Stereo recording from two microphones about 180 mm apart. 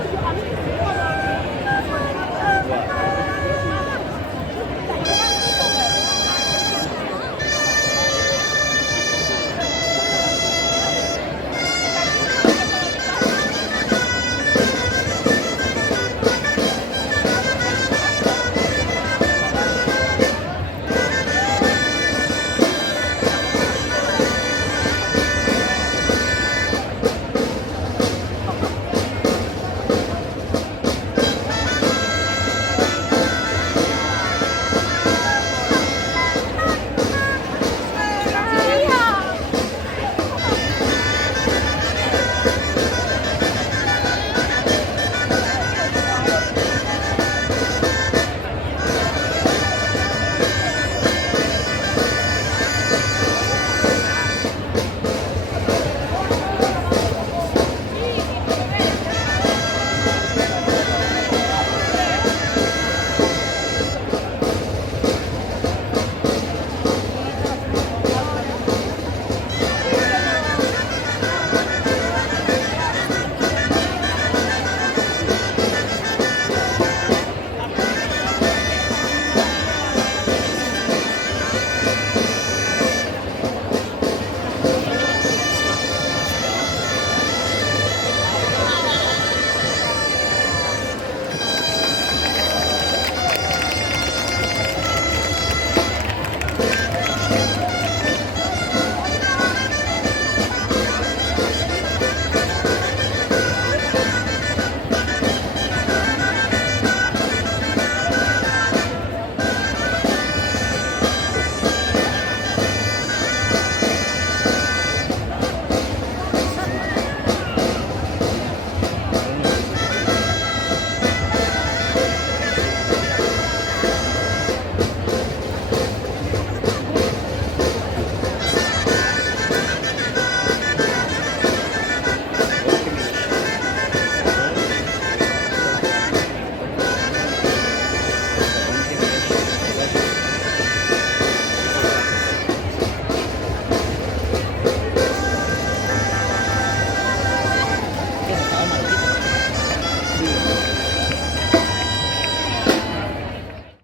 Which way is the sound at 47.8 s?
15° left (ahead or behind).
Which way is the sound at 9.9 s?
20° left (ahead or behind).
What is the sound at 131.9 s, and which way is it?
Music, 20° left (ahead or behind).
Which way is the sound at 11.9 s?
20° left (ahead or behind).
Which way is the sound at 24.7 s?
20° left (ahead or behind).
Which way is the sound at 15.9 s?
20° left (ahead or behind).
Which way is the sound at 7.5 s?
20° left (ahead or behind).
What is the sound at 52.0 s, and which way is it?
Bagpipes, 20° left (ahead or behind).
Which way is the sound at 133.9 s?
20° left (ahead or behind).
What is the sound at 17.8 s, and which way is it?
Music, 20° left (ahead or behind).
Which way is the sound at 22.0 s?
20° left (ahead or behind).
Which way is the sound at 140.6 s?
20° left (ahead or behind).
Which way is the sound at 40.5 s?
20° left (ahead or behind).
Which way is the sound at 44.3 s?
20° left (ahead or behind).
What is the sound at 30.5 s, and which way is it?
Music, 20° left (ahead or behind).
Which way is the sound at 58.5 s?
20° left (ahead or behind).